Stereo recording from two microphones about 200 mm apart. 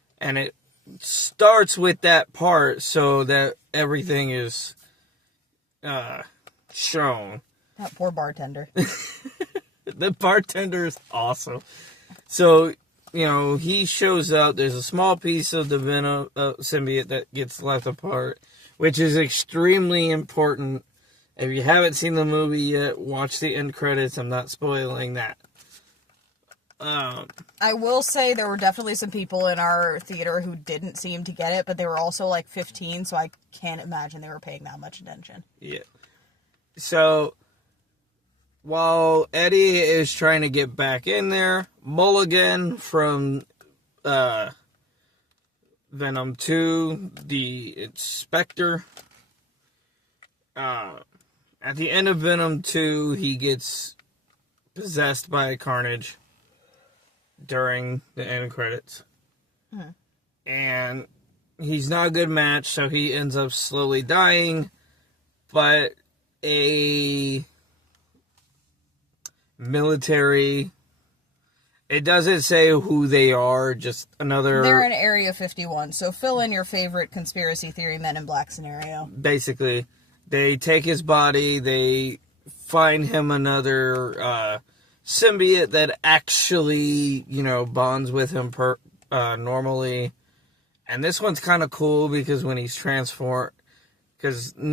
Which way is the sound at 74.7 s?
20° left (ahead or behind).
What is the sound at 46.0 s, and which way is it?
Speech, 20° right (ahead or behind).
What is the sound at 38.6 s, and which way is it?
Speech, 15° right (ahead or behind).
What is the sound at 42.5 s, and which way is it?
Speech, 20° right (ahead or behind).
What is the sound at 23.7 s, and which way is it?
Speech, 20° right (ahead or behind).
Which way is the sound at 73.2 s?
15° right (ahead or behind).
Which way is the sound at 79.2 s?
20° right (ahead or behind).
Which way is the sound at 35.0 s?
10° left (ahead or behind).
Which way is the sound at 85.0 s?
20° right (ahead or behind).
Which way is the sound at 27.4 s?
20° left (ahead or behind).